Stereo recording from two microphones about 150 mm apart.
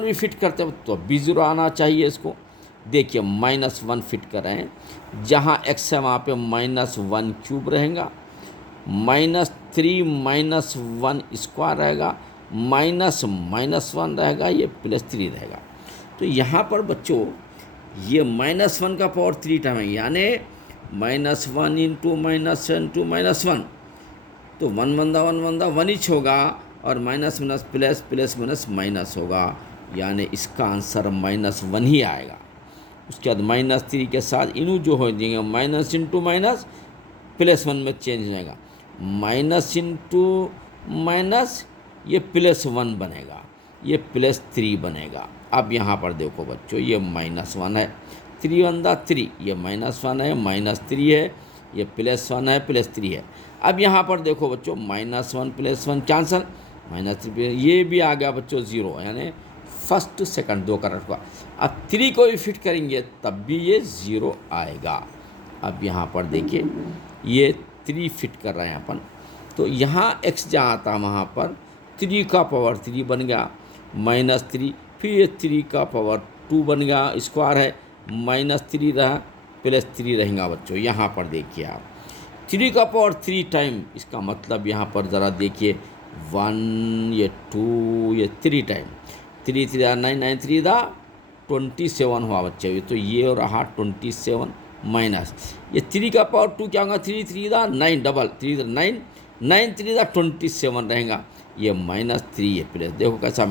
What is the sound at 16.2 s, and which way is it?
Speech, 50° left (ahead or behind).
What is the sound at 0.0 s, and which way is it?
A man's voice, 35° left (ahead or behind).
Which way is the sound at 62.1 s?
40° left (ahead or behind).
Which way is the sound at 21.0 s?
65° left (ahead or behind).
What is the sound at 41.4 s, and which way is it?
A man's voice, 40° left (ahead or behind).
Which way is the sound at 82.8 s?
40° left (ahead or behind).